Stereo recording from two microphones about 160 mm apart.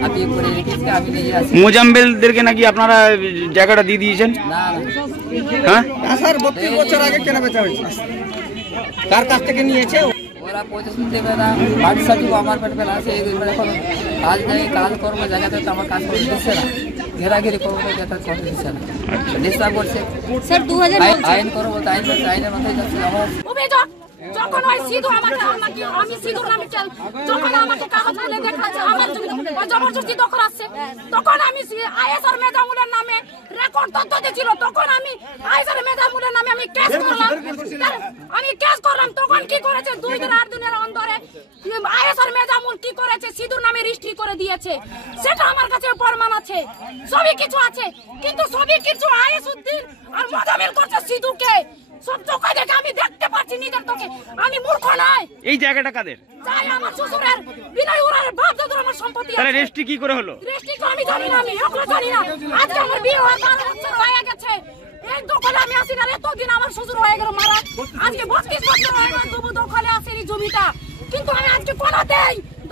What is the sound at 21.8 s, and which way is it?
Speech, 30° left (ahead or behind).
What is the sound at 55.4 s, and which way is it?
Speech, centre (ahead or behind).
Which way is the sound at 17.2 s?
35° left (ahead or behind).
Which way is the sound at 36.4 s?
35° left (ahead or behind).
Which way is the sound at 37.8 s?
30° left (ahead or behind).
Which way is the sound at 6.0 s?
90° left.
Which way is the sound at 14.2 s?
30° left (ahead or behind).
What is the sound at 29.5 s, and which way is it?
Speech, 30° left (ahead or behind).